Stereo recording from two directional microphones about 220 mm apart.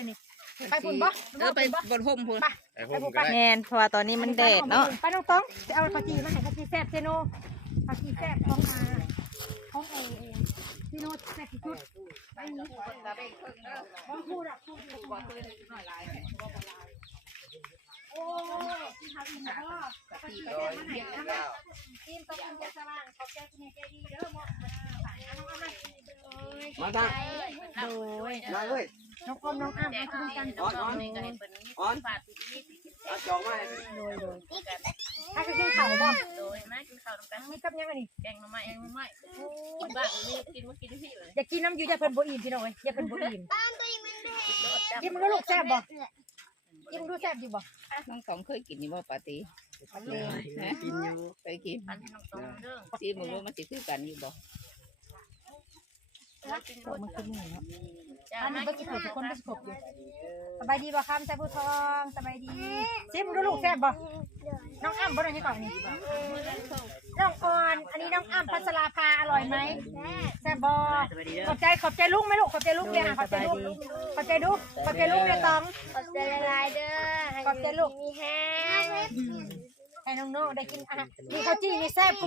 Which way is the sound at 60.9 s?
15° right (ahead or behind).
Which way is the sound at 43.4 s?
20° left (ahead or behind).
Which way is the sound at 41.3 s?
10° right (ahead or behind).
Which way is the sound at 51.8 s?
5° left (ahead or behind).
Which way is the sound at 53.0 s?
30° left (ahead or behind).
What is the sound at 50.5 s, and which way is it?
Speech, 30° left (ahead or behind).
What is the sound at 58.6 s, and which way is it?
Speech, 10° right (ahead or behind).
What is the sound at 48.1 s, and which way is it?
Speech, 35° left (ahead or behind).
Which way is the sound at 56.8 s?
5° left (ahead or behind).